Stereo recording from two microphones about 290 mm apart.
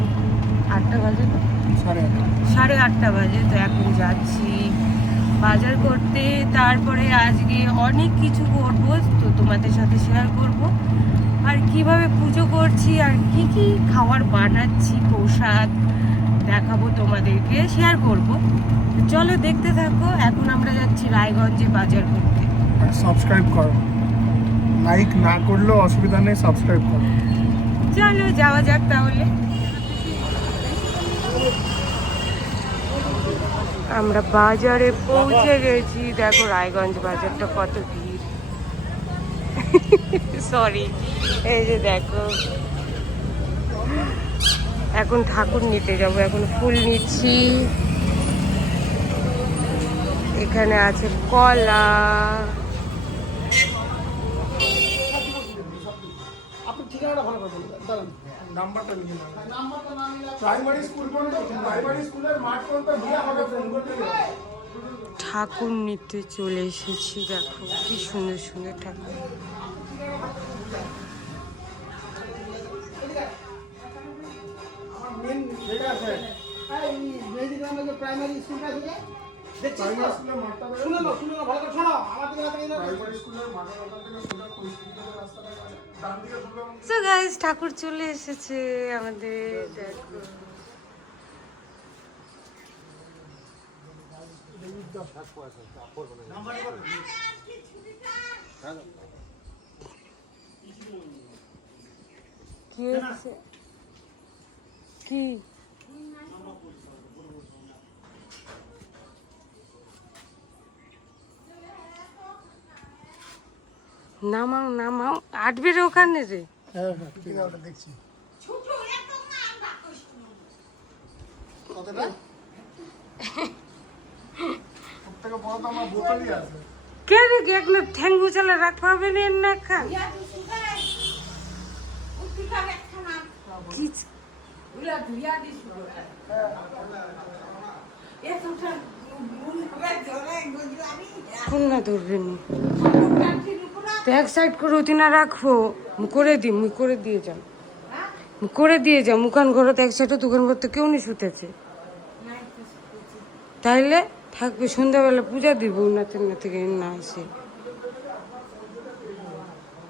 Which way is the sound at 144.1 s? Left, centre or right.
Centre.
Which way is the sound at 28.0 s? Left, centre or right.
Centre.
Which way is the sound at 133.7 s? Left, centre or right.
Centre.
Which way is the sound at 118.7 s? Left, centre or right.
Left.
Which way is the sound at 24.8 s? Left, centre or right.
Centre.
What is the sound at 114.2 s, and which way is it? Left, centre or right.
Speech, centre.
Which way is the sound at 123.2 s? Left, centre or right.
Centre.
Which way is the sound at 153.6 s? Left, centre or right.
Centre.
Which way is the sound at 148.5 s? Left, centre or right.
Centre.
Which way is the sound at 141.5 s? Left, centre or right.
Centre.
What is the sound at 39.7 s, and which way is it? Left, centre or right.
Speech, centre.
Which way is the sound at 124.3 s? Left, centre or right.
Centre.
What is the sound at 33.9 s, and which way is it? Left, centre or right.
Speech, centre.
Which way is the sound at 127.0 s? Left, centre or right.
Centre.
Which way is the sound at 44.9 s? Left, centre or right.
Centre.